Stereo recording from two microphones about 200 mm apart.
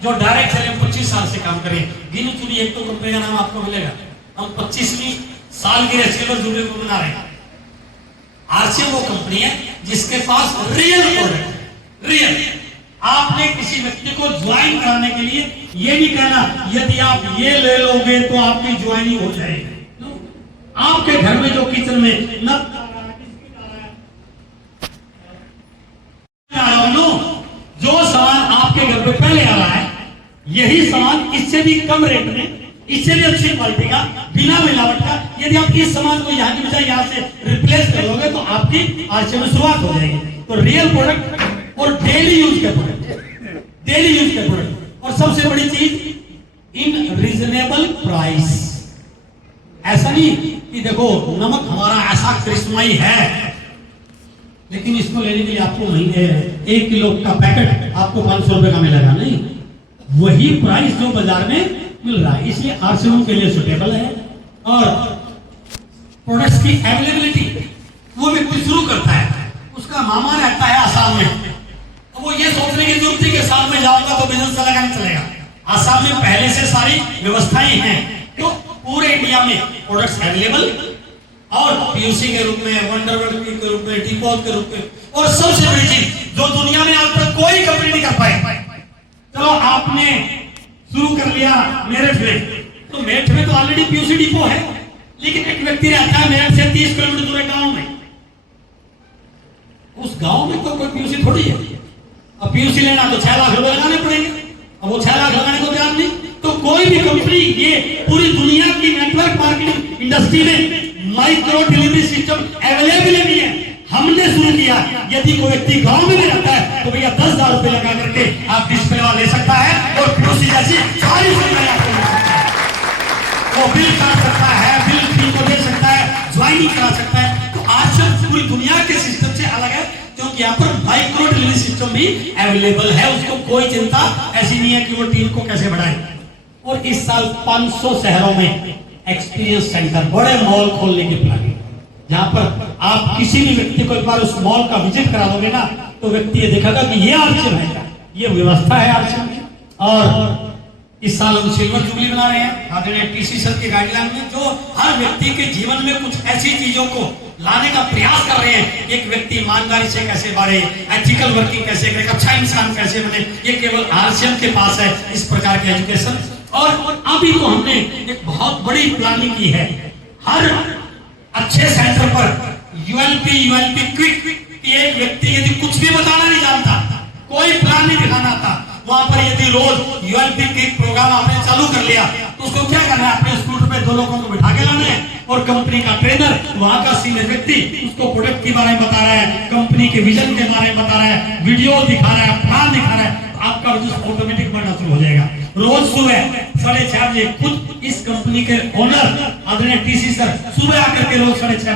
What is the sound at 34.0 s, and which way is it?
Speech, 15° left (ahead or behind).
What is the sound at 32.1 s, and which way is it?
Speech, 15° left (ahead or behind).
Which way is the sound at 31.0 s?
Centre (ahead or behind).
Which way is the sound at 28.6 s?
15° left (ahead or behind).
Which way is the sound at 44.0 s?
15° left (ahead or behind).